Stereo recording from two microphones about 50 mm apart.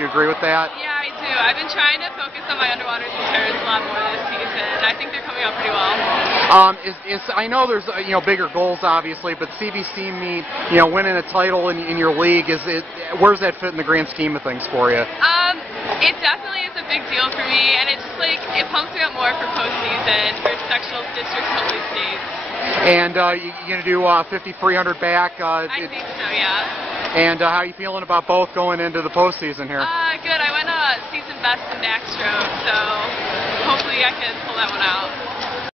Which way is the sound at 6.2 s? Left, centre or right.
Right.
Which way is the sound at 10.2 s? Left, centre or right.
Right.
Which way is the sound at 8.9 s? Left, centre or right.
Centre.